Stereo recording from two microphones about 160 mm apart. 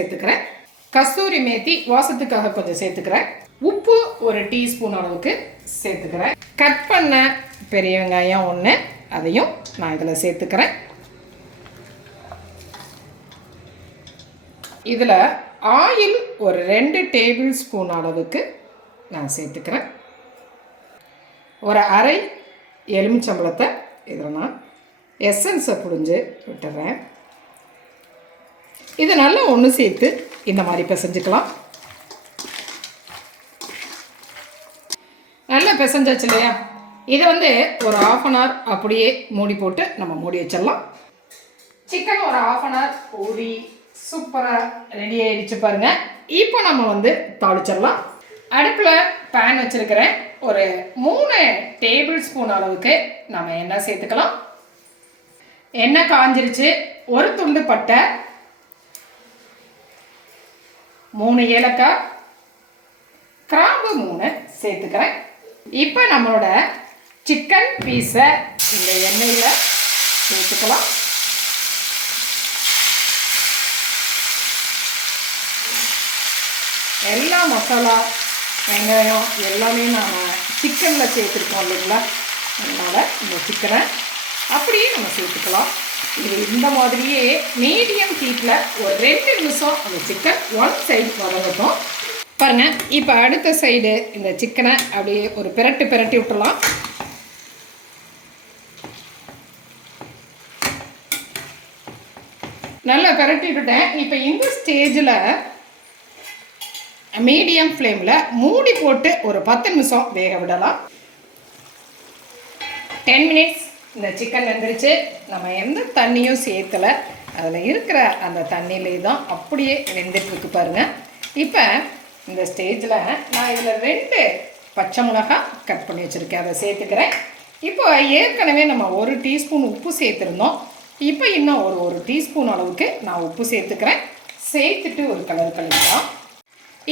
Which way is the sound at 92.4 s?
50° right (ahead or behind).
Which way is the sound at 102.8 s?
50° right (ahead or behind).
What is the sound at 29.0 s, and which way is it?
Speech, 35° right (ahead or behind).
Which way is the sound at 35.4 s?
45° right (ahead or behind).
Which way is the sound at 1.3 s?
45° right (ahead or behind).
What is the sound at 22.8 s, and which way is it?
Speech, 40° right (ahead or behind).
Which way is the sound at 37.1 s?
45° right (ahead or behind).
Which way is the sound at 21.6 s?
40° right (ahead or behind).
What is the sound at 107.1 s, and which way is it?
Speech, 55° right (ahead or behind).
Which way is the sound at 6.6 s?
45° right (ahead or behind).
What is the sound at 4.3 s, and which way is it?
A woman's voice, 40° right (ahead or behind).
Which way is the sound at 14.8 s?
40° right (ahead or behind).